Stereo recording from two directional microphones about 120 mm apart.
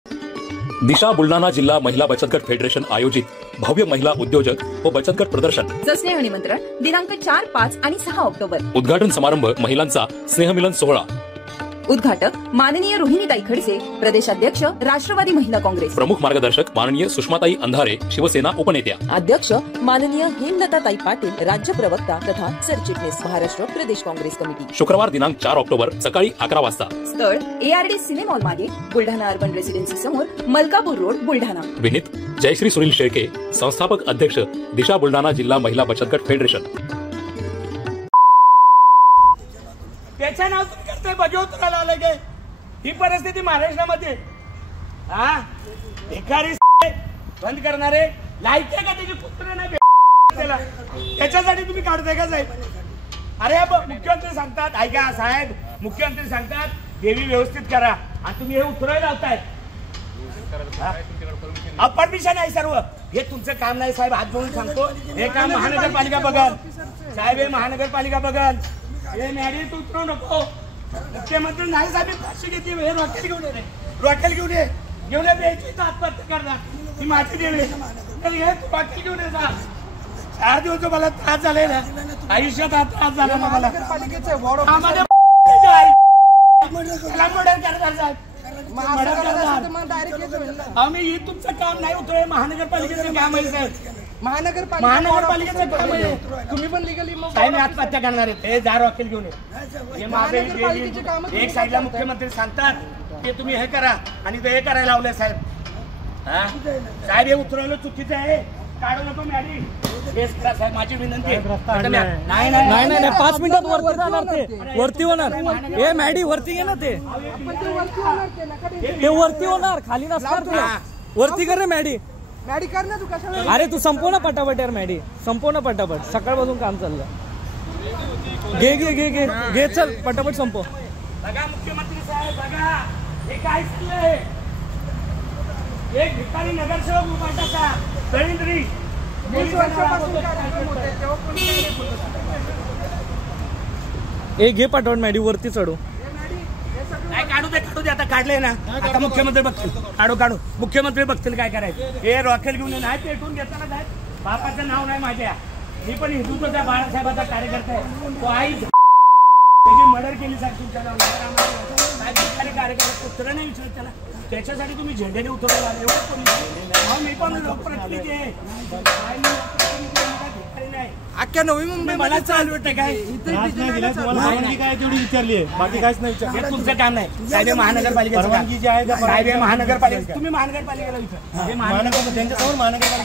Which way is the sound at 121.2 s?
10° right (ahead or behind).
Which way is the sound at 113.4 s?
15° right (ahead or behind).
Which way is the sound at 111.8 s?
25° right (ahead or behind).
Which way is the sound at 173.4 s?
65° right (ahead or behind).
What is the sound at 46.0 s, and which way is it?
Busy signal, centre (ahead or behind).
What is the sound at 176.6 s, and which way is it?
Speech, 30° right (ahead or behind).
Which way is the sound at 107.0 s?
25° right (ahead or behind).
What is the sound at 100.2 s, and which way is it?
A man's voice, 35° right (ahead or behind).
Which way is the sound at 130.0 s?
25° right (ahead or behind).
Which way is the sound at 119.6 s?
15° left (ahead or behind).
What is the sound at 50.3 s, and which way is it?
A man's voice, 25° right (ahead or behind).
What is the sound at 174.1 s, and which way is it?
Speech, 35° right (ahead or behind).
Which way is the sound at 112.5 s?
45° right (ahead or behind).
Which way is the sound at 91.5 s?
40° right (ahead or behind).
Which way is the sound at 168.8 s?
20° left (ahead or behind).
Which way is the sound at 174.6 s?
50° right (ahead or behind).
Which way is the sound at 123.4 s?
25° right (ahead or behind).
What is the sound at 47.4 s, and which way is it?
A man's voice, 30° right (ahead or behind).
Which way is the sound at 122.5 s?
5° right (ahead or behind).